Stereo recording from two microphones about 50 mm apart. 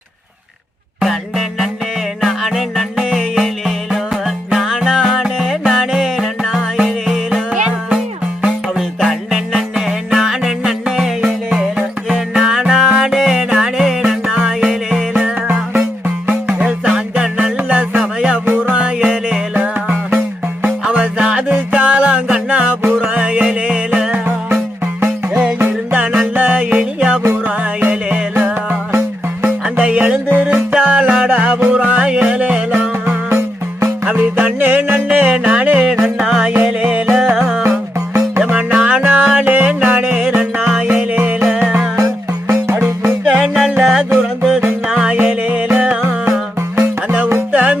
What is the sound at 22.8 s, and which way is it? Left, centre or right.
Music, right.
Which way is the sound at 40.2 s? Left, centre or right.
Right.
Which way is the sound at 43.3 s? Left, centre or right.
Right.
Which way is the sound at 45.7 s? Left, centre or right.
Right.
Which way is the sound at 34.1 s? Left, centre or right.
Right.